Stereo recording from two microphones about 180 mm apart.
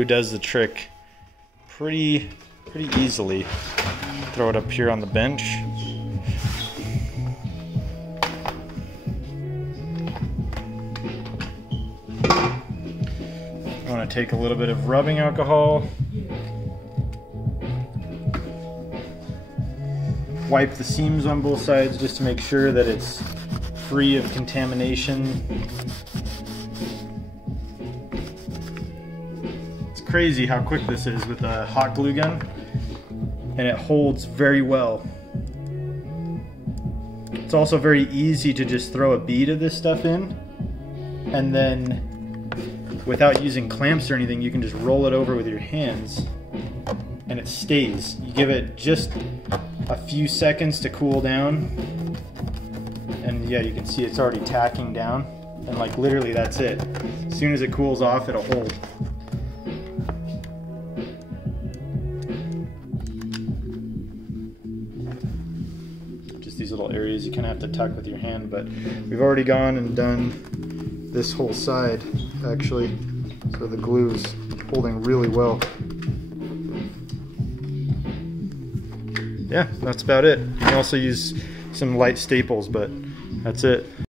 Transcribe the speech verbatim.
who does the trick pretty pretty easily. Throw it up here on the bench. I want to take a little bit of rubbing alcohol. Wipe the seams on both sides just to make sure that it's free of contamination. It's crazy how quick this is with a hot glue gun, and it holds very well. It's also very easy to just throw a bead of this stuff in, and then without using clamps or anything, you can just roll it over with your hands and it stays. You give it just a few seconds to cool down, and yeah, you can see it's already tacking down, and like literally that's it. As soon as it cools off, it'll hold. Just these little areas you kind of have to tuck with your hand, but we've already gone and done this whole side actually, so the glue's holding really well. Yeah, that's about it. You can also use some light staples, but that's it.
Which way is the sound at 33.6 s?
Centre (ahead or behind).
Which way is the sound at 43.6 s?
10° left (ahead or behind).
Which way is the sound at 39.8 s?
20° left (ahead or behind).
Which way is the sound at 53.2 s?
10° left (ahead or behind).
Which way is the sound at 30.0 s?
Centre (ahead or behind).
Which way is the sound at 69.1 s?
10° left (ahead or behind).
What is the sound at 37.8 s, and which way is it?
Speech, 5° left (ahead or behind).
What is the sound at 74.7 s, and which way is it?
Speech, 10° left (ahead or behind).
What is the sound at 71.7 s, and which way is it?
Speech, 10° left (ahead or behind).